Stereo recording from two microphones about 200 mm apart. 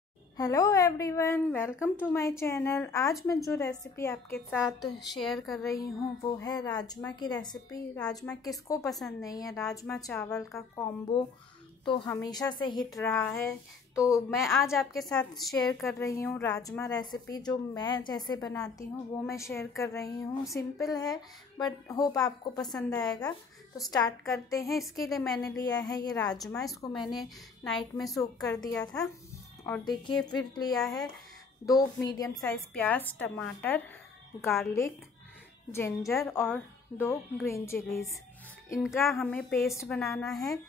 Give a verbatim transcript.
Hello everyone, welcome to my channel. आज मैं जो रेसिपी आपके साथ शेयर कर रही हूँ वो है राजमा की रेसिपी। राजमा किसको पसंद नहीं है, राजमा चावल का कॉम्बो तो हमेशा से हिट रहा है। तो मैं आज आपके साथ शेयर कर रही हूँ राजमा रेसिपी, जो मैं जैसे बनाती हूँ वो मैं शेयर कर रही हूँ। सिंपल है बट होप आपको पसंद आएगा। तो स्टार्ट करते हैं। इसके लिए मैंने लिया है ये राजमा, इसको मैंने नाइट में सोक कर दिया था। और देखिए फिर लिया है दो मीडियम साइज़ प्याज, टमाटर, गार्लिक, जिंजर और दो ग्रीन चिलीज़। इनका हमें पेस्ट बनाना है।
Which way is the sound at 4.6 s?
Centre (ahead or behind).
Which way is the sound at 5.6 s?
15° left (ahead or behind).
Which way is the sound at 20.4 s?
15° left (ahead or behind).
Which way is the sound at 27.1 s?
Centre (ahead or behind).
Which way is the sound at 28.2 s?
15° left (ahead or behind).